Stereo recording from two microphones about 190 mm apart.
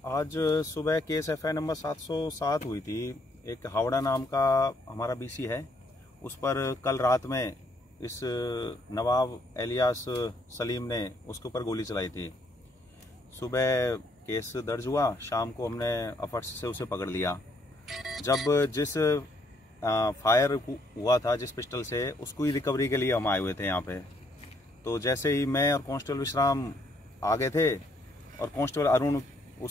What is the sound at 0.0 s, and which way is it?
Speech, 15° left (ahead or behind).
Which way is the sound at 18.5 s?
15° left (ahead or behind).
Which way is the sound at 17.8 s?
Centre (ahead or behind).